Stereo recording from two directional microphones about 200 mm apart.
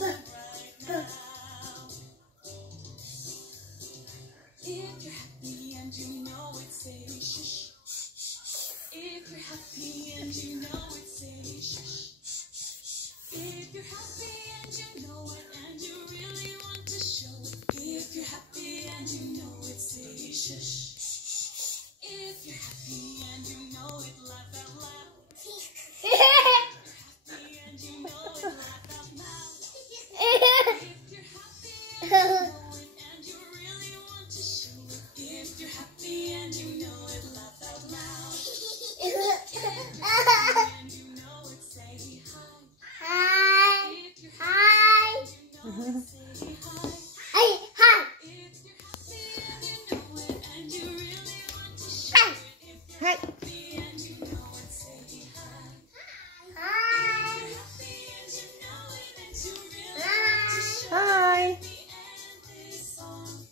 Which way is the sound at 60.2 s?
15° right (ahead or behind).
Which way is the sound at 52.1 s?
20° right (ahead or behind).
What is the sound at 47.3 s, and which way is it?
Babbling, 20° right (ahead or behind).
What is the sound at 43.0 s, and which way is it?
Babbling, 15° right (ahead or behind).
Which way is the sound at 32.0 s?
20° right (ahead or behind).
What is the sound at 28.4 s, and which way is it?
Music, 20° right (ahead or behind).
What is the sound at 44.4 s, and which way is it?
Child singing, 15° right (ahead or behind).